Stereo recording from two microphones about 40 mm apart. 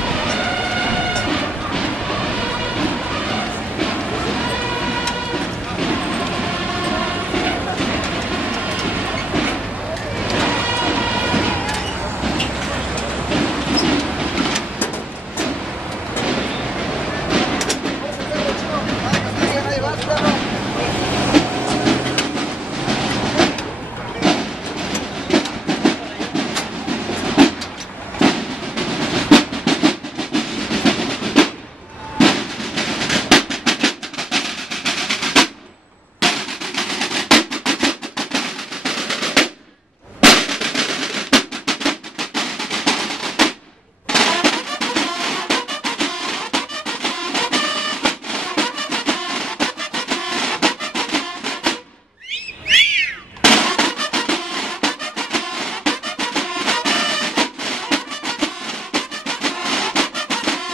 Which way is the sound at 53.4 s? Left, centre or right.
Centre.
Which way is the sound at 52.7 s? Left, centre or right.
Centre.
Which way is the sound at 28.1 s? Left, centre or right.
Centre.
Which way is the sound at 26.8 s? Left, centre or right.
Right.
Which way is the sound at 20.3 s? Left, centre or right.
Centre.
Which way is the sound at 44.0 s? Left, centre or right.
Centre.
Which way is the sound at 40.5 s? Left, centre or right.
Centre.